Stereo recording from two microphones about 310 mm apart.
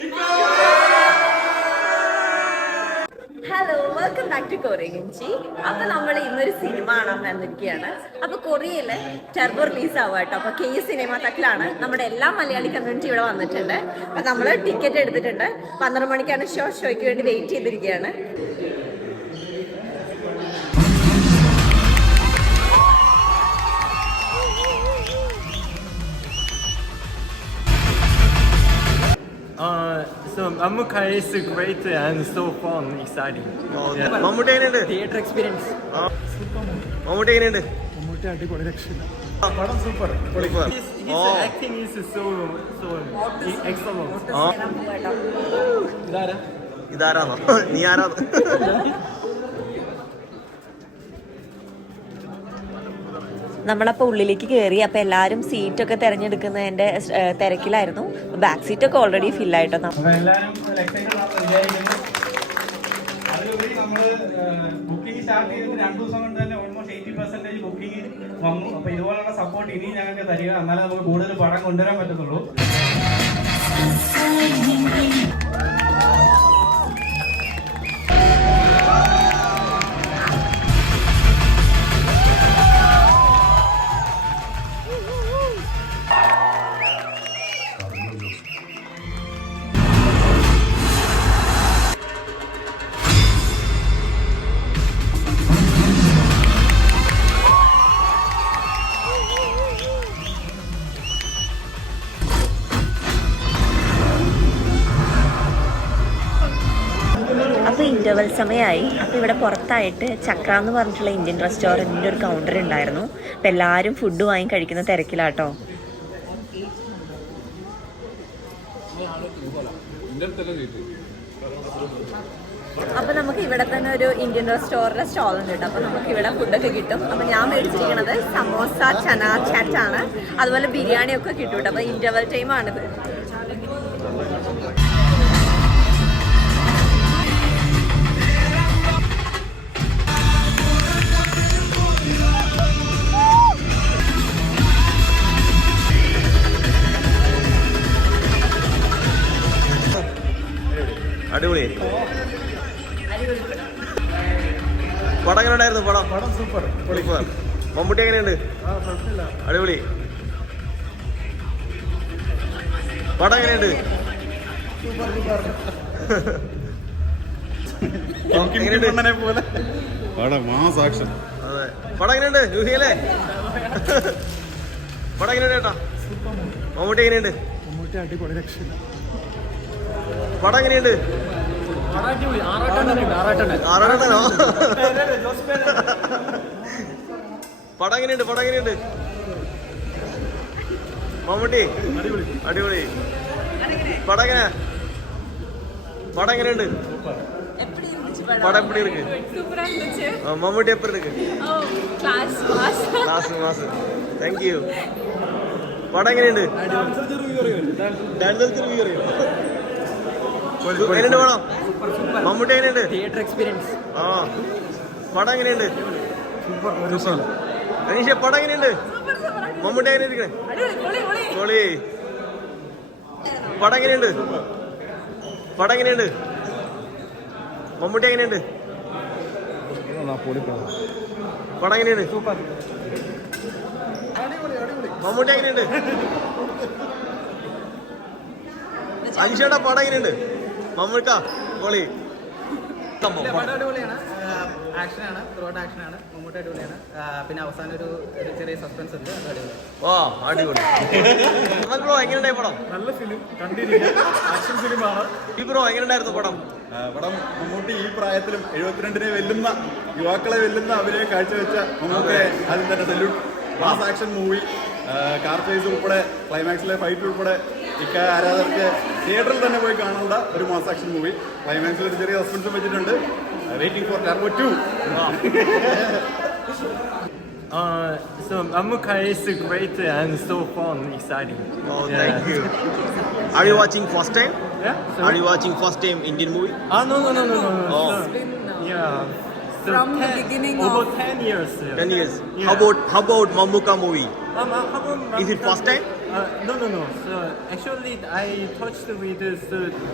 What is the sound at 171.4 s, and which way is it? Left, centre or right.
A man's voice, centre.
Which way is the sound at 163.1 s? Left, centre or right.
Centre.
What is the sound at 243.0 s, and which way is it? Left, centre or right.
Speech, centre.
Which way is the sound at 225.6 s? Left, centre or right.
Centre.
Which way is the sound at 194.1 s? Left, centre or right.
Centre.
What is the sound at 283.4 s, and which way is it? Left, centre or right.
Speech, centre.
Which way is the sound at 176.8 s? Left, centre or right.
Centre.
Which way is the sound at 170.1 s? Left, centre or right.
Right.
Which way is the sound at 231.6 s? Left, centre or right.
Centre.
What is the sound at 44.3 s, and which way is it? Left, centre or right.
A man's voice, centre.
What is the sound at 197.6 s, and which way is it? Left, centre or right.
Chatter, centre.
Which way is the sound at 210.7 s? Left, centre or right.
Centre.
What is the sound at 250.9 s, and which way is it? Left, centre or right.
Speech, right.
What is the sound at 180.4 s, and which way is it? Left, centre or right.
A man's voice, centre.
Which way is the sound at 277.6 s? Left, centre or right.
Centre.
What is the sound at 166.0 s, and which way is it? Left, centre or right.
A man's voice, centre.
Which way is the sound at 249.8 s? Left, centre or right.
Centre.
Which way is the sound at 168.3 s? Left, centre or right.
Centre.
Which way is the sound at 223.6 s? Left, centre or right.
Centre.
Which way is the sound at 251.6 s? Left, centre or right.
Centre.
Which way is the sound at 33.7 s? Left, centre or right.
Centre.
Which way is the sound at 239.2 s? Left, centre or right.
Centre.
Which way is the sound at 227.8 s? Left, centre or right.
Centre.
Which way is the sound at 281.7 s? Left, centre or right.
Centre.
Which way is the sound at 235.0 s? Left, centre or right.
Centre.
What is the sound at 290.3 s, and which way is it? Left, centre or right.
Speech, centre.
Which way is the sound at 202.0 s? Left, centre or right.
Centre.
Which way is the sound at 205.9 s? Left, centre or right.
Centre.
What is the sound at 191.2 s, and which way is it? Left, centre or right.
Speech, centre.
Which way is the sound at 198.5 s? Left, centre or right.
Centre.